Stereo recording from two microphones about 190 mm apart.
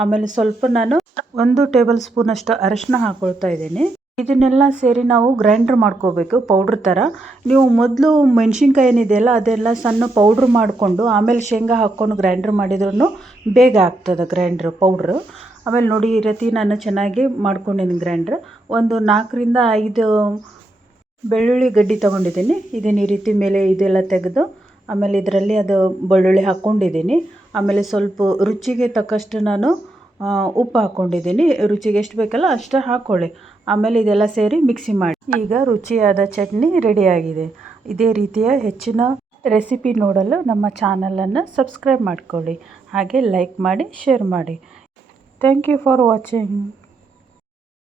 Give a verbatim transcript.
ಆಮೇಲೆ ಸ್ವಲ್ಪ ನಾನು ಒಂದು ಟೇಬಲ್ ಸ್ಪೂನ್ ಅಷ್ಟು ಅರಿಶಿನ ಹಾಕೊಳ್ತಾ ಇದ್ದೀನಿ. ಇದನ್ನೆಲ್ಲ ಸೇರಿ ನಾವು ಗ್ರೈಂಡರ್ ಮಾಡ್ಕೋಬೇಕು ಪೌಡ್ರ್ ಥರ. ನೀವು ಮೊದಲು ಮೆಣಸಿನ್ಕಾಯಿ ಏನಿದೆಯಲ್ಲ ಅದೆಲ್ಲ ಸಣ್ಣ ಪೌಡ್ರ್ ಮಾಡಿಕೊಂಡು ಆಮೇಲೆ ಶೇಂಗಾ ಹಾಕ್ಕೊಂಡು ಗ್ರೈಂಡ್ರ್ ಮಾಡಿದ್ರೂ ಬೇಗ ಆಗ್ತದೆ ಗ್ರೈಂಡ್ರ್ ಪೌಡ್ರು. ಆಮೇಲೆ ನೋಡಿ ಈ ರೀತಿ ನಾನು ಚೆನ್ನಾಗಿ ಮಾಡ್ಕೊಂಡಿದ್ದೀನಿ ಗ್ರೈಂಡ್ರ್. ಒಂದು ನಾಲ್ಕರಿಂದ ಐದು ಬೆಳ್ಳುಳ್ಳಿ ಗಡ್ಡಿ ತೊಗೊಂಡಿದ್ದೀನಿ. ಇದನ್ನು ಈ ರೀತಿ ಮೇಲೆ ಇದೆಲ್ಲ ತೆಗೆದು ಆಮೇಲೆ ಇದರಲ್ಲಿ ಅದು ಬೆಳ್ಳುಳ್ಳಿ ಹಾಕ್ಕೊಂಡಿದ್ದೀನಿ. ಆಮೇಲೆ ಸ್ವಲ್ಪ ರುಚಿಗೆ ತಕ್ಕಷ್ಟು ನಾನು ಉಪ್ಪು ಹಾಕ್ಕೊಂಡಿದ್ದೀನಿ. ರುಚಿಗೆ ಎಷ್ಟು ಬೇಕಲ್ಲ ಅಷ್ಟು ಹಾಕ್ಕೊಳ್ಳಿ. ಆಮೇಲೆ ಇದೆಲ್ಲ ಸೇರಿ ಮಿಕ್ಸಿ ಮಾಡಿ. ಈಗ ರುಚಿಯಾದ ಚಟ್ನಿ ರೆಡಿಯಾಗಿದೆ. ಇದೇ ರೀತಿಯ ಹೆಚ್ಚಿನ ರೆಸಿಪಿ ನೋಡಲು ನಮ್ಮ ಚಾನಲನ್ನು ಸಬ್ಸ್ಕ್ರೈಬ್ ಮಾಡಿಕೊಳ್ಳಿ. ಹಾಗೆ ಲೈಕ್ ಮಾಡಿ, ಶೇರ್ ಮಾಡಿ. Thank you for watching.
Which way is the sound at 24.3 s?
Centre (ahead or behind).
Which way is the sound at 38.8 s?
5° right (ahead or behind).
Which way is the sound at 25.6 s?
Centre (ahead or behind).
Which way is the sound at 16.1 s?
5° left (ahead or behind).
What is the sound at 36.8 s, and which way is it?
A woman's voice, 40° right (ahead or behind).